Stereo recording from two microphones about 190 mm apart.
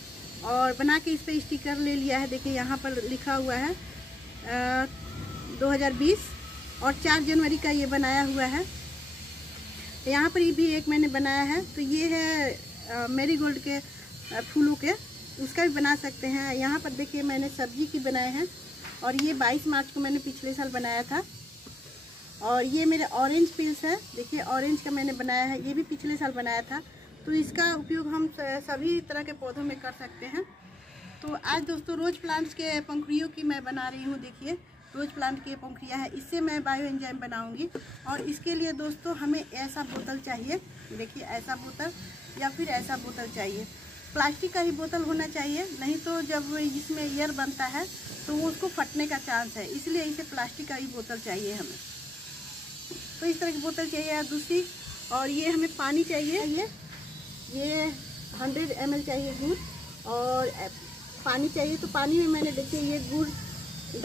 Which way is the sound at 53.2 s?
5° right (ahead or behind).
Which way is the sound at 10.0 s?
Centre (ahead or behind).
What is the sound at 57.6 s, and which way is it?
Speech, 10° right (ahead or behind).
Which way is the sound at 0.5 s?
Centre (ahead or behind).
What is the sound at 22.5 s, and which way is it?
A woman's voice, 20° right (ahead or behind).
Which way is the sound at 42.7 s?
10° right (ahead or behind).